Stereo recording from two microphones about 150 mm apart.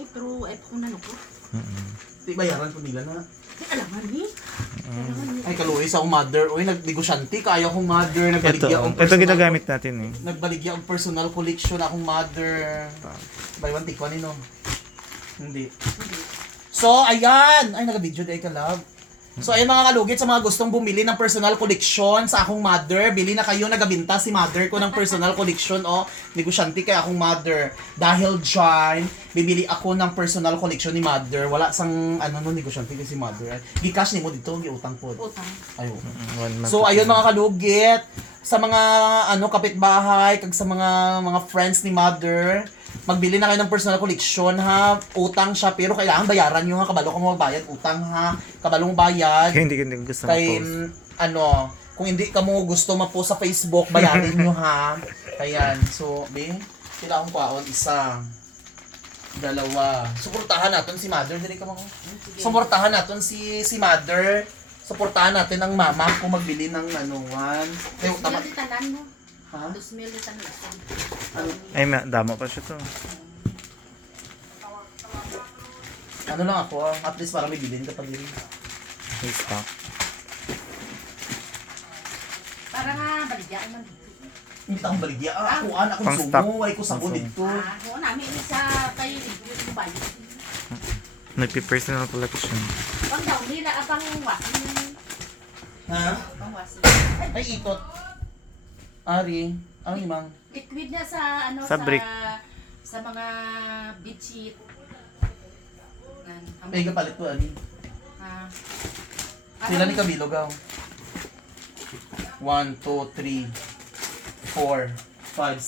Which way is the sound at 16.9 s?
30° right (ahead or behind).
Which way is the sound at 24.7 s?
45° right (ahead or behind).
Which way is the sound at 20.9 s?
20° right (ahead or behind).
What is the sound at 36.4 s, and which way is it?
Speech, 30° right (ahead or behind).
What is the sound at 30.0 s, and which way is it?
Speech, 30° right (ahead or behind).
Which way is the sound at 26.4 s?
20° right (ahead or behind).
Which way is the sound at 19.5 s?
30° right (ahead or behind).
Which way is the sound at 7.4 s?
30° right (ahead or behind).